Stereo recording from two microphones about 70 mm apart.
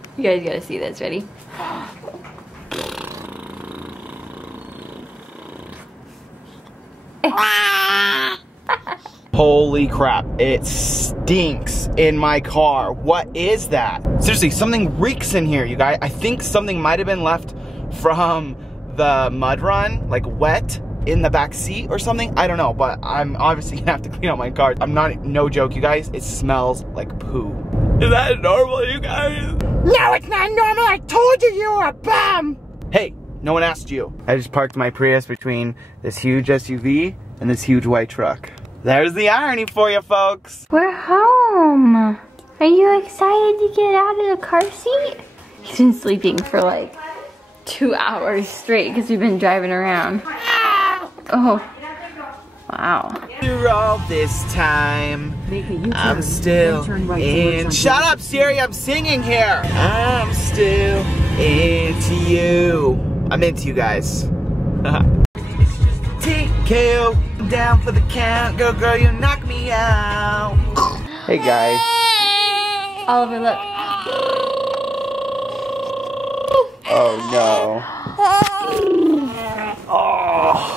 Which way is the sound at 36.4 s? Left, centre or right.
Centre.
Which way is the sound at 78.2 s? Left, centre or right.
Centre.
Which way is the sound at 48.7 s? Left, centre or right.
Centre.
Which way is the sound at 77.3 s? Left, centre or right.
Centre.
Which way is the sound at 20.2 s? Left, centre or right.
Centre.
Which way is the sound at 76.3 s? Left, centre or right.
Centre.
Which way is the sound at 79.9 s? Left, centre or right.
Right.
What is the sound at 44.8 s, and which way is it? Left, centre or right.
Speech, centre.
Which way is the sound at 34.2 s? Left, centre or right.
Right.